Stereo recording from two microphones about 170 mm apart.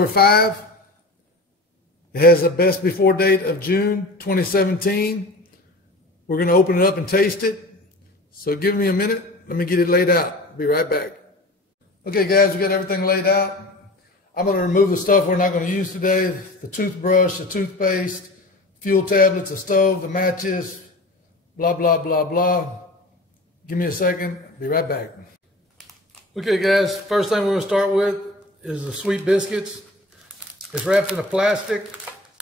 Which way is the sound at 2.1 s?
65° left (ahead or behind).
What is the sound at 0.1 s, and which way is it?
Speech, 65° left (ahead or behind).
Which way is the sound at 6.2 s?
60° left (ahead or behind).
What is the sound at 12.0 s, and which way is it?
A man's voice, 65° left (ahead or behind).